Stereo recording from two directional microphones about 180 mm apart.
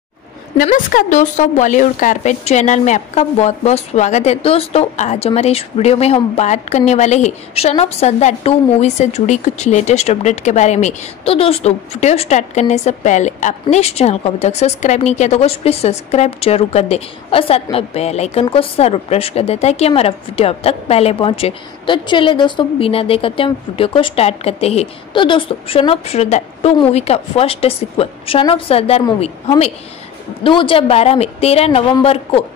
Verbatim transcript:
नमस्कार दोस्तों, Bollywood carpet channel में आपका बहुत बहुत स्वागत है। दोस्तों आज हमारे इस वीडियो में हम बात करने वाले हैं son of Sardar two movie से जुड़ी कुछ लेटेस्ट अपडेट के बारे में। तो दोस्तों वीडियो स्टार्ट करने से पहले आपने इस चैनल को अभी तक सब्सक्राइब नहीं किया तो कुछ प्लीज सब्सक्राइब जरूर कर दे और साथ में बेल आइकन को जरूर प्रेस कर देता है कि हमारा वीडियो अब तक पहले पहुंचे। तो चलिए दोस्तों बिना देर करते हम वीडियो को स्टार्ट करते हैं। तो दोस्तों son of Sardar two movie का first sequel son of Sardar movie हमें दो हज़ार बारह में तेरह नवंबर को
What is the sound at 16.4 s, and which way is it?
A woman's voice, 35° left (ahead or behind).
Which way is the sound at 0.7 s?
50° left (ahead or behind).